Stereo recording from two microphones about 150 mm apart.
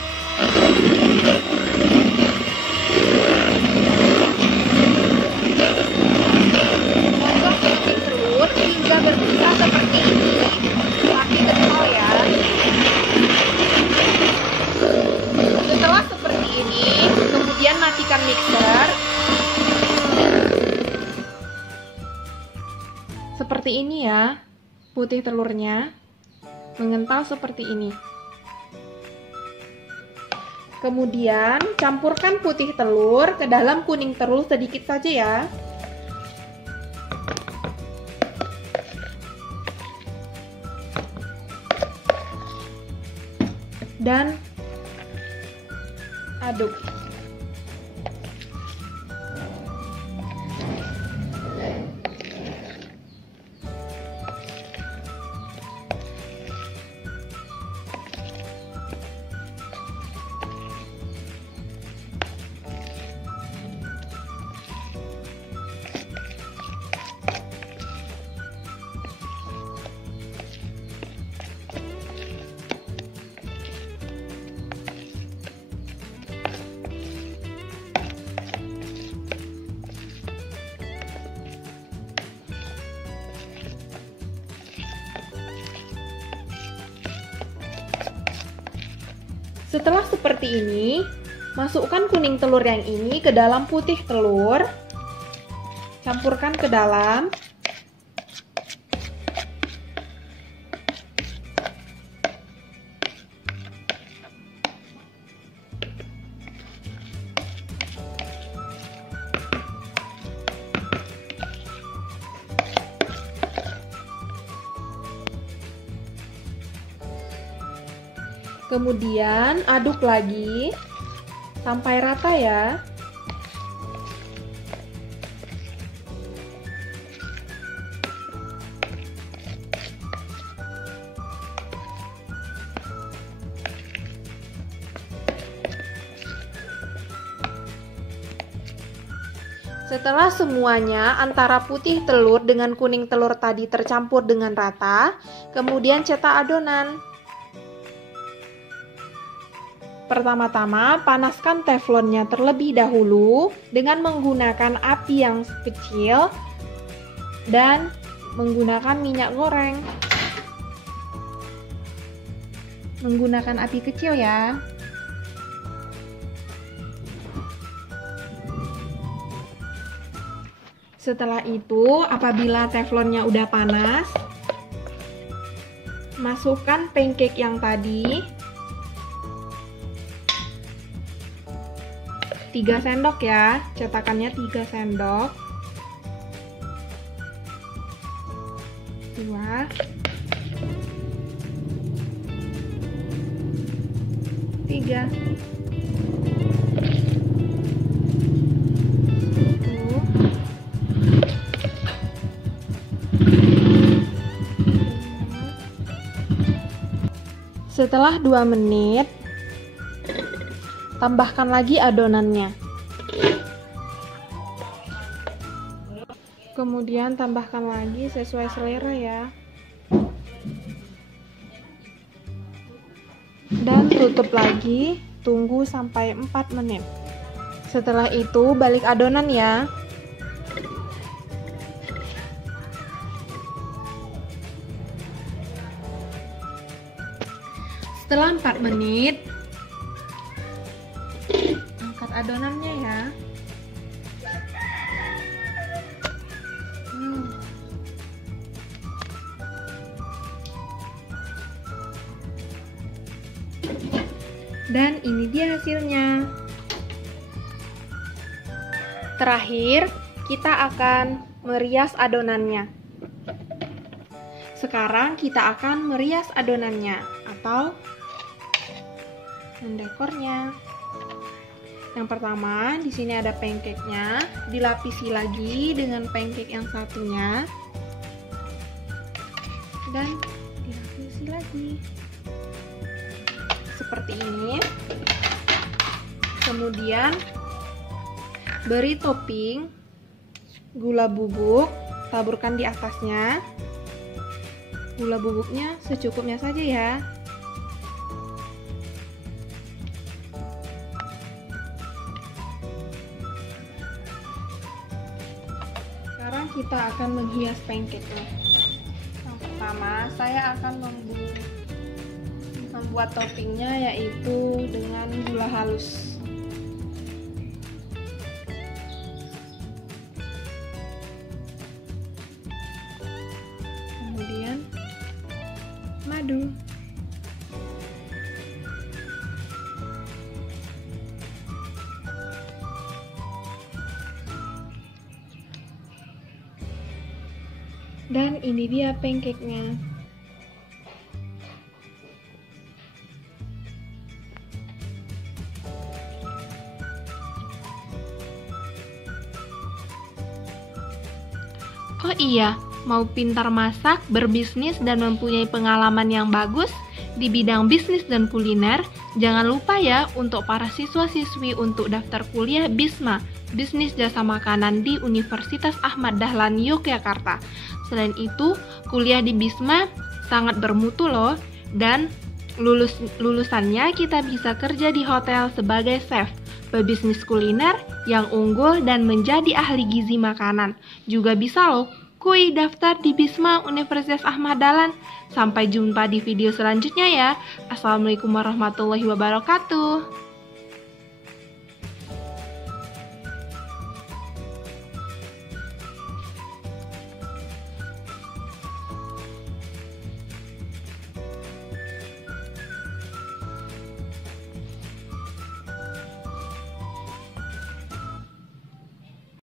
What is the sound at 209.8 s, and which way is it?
Music, centre (ahead or behind).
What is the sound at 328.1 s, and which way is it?
Music, centre (ahead or behind).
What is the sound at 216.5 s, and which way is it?
A woman's voice, 45° right (ahead or behind).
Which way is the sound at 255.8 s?
85° right.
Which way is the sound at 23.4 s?
30° right (ahead or behind).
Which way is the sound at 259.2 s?
15° right (ahead or behind).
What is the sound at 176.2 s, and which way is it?
A woman's voice, 50° right (ahead or behind).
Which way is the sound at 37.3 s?
10° right (ahead or behind).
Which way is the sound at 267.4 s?
50° right (ahead or behind).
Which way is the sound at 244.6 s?
Centre (ahead or behind).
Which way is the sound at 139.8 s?
25° right (ahead or behind).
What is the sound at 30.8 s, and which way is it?
A woman's voice, 30° right (ahead or behind).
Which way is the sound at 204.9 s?
Centre (ahead or behind).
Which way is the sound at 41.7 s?
15° left (ahead or behind).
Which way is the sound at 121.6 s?
30° right (ahead or behind).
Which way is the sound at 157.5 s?
45° right (ahead or behind).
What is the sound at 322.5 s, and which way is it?
Music, centre (ahead or behind).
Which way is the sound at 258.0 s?
Centre (ahead or behind).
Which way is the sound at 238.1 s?
70° right (ahead or behind).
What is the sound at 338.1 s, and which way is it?
A woman's voice, 45° left (ahead or behind).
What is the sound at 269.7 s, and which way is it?
A woman's voice, 65° right (ahead or behind).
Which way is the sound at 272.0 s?
55° right (ahead or behind).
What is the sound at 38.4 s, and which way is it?
Music, 5° left (ahead or behind).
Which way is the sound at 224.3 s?
30° right (ahead or behind).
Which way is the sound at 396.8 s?
Centre (ahead or behind).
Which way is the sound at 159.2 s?
40° right (ahead or behind).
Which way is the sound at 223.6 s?
35° right (ahead or behind).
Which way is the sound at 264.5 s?
55° right (ahead or behind).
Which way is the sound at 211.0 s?
25° right (ahead or behind).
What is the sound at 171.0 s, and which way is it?
A woman's voice, 55° right (ahead or behind).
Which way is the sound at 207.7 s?
30° right (ahead or behind).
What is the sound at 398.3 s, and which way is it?
Music, centre (ahead or behind).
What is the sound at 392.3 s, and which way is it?
Music, centre (ahead or behind).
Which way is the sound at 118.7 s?
30° right (ahead or behind).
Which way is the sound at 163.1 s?
90° right.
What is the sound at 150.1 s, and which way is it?
A woman's voice, 35° right (ahead or behind).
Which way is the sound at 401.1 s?
Centre (ahead or behind).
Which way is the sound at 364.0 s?
Centre (ahead or behind).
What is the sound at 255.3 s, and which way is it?
Music, 75° right (ahead or behind).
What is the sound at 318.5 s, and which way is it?
Music, centre (ahead or behind).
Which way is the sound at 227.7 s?
25° right (ahead or behind).